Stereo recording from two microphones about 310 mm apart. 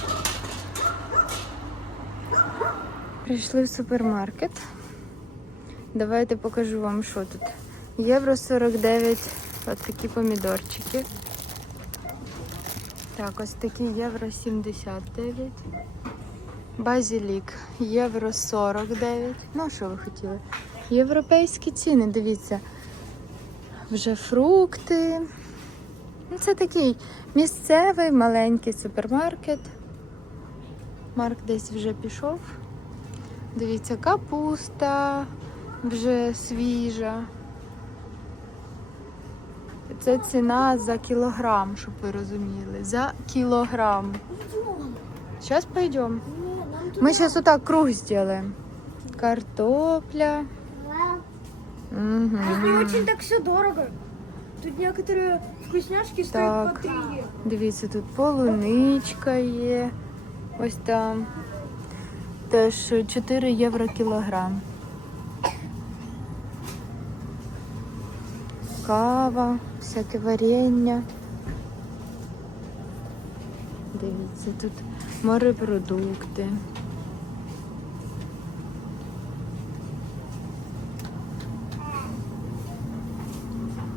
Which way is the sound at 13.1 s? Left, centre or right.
Centre.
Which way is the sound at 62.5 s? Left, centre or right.
Centre.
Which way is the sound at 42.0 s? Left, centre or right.
Centre.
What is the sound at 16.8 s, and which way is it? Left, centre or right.
A woman's voice, centre.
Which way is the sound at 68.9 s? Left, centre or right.
Centre.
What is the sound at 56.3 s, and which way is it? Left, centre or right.
Speech, centre.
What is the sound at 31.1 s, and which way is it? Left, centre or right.
A woman's voice, centre.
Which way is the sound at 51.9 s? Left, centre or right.
Centre.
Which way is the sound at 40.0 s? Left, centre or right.
Centre.